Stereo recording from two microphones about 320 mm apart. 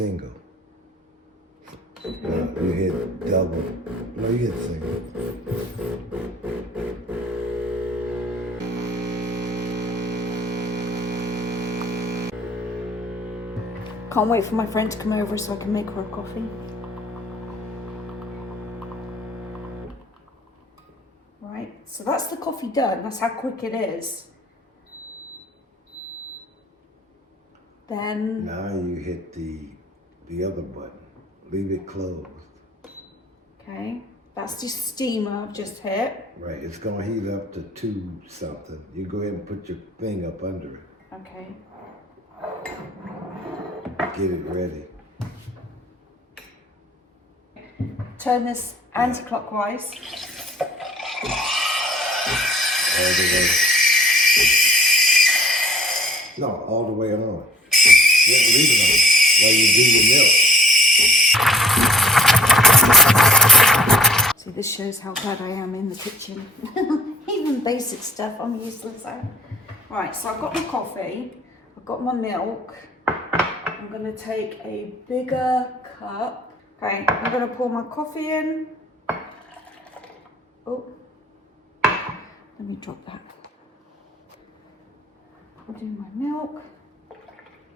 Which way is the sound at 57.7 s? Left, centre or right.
Centre.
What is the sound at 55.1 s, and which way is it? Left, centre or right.
Neigh, centre.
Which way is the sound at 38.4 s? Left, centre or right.
Right.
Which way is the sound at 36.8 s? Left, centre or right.
Right.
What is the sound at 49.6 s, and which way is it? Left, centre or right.
Water, centre.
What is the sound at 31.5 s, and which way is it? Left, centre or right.
A man's voice, right.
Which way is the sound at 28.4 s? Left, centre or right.
Right.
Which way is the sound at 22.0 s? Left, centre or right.
Centre.